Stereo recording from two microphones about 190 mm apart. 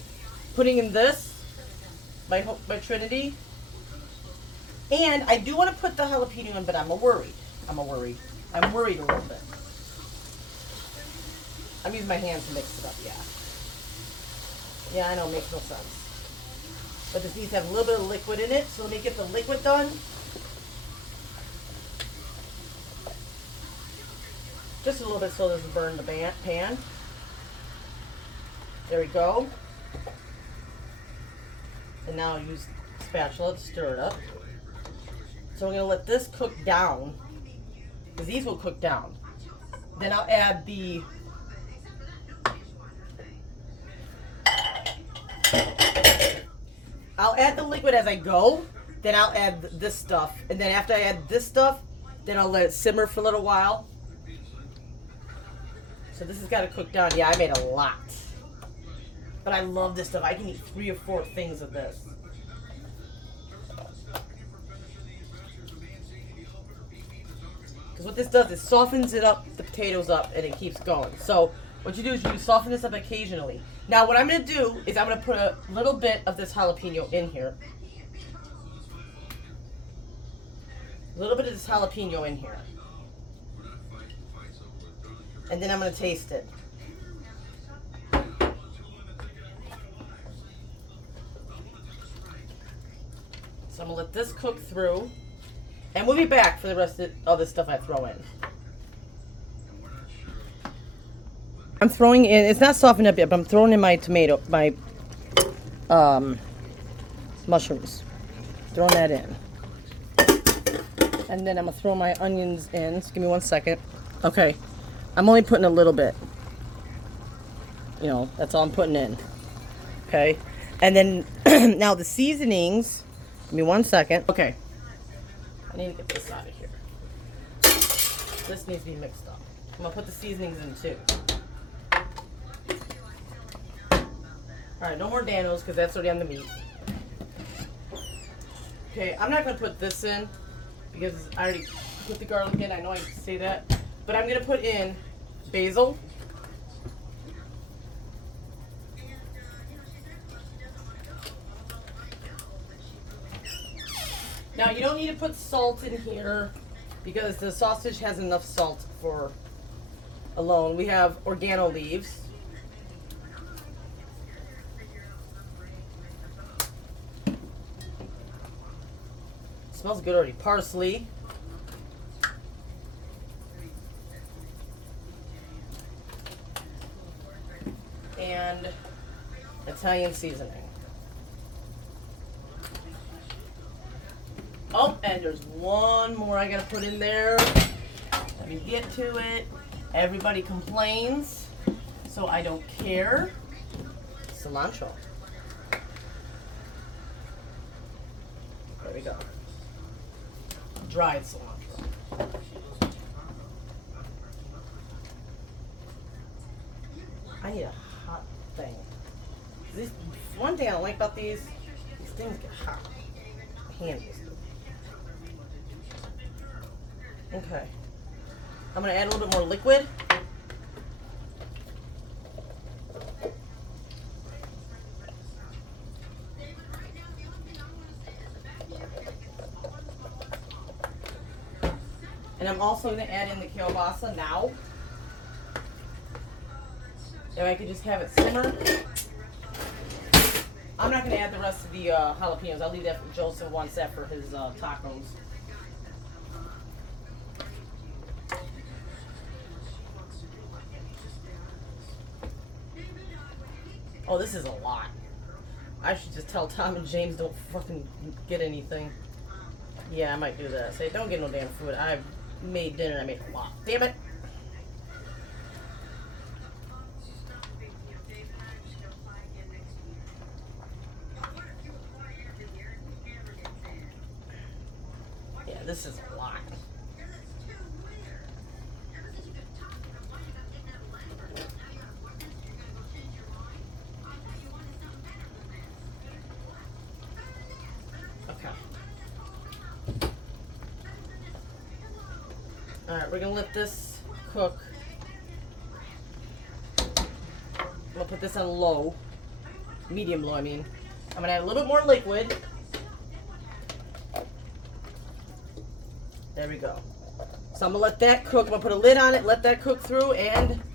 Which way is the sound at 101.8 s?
15° right (ahead or behind).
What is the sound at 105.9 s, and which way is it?
Speech, 15° right (ahead or behind).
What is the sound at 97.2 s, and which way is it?
Speech, 40° left (ahead or behind).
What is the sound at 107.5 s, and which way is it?
A woman's voice, centre (ahead or behind).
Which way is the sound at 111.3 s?
25° right (ahead or behind).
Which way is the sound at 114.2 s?
30° right (ahead or behind).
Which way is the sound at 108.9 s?
15° right (ahead or behind).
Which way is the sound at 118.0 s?
30° right (ahead or behind).